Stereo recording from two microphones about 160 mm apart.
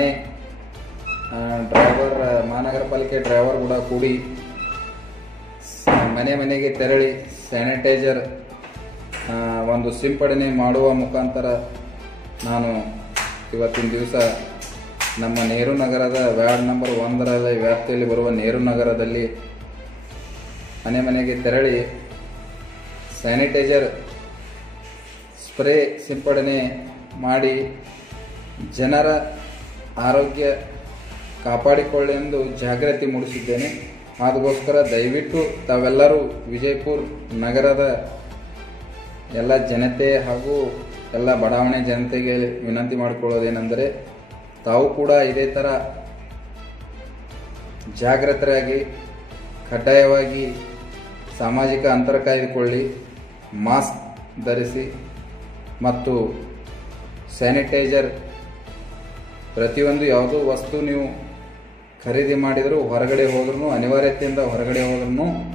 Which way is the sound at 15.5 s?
25° right (ahead or behind).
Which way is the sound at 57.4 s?
25° right (ahead or behind).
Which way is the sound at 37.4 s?
25° right (ahead or behind).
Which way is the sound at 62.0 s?
25° right (ahead or behind).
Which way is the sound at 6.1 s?
25° right (ahead or behind).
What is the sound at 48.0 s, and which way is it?
A man's voice, 20° right (ahead or behind).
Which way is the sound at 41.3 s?
25° right (ahead or behind).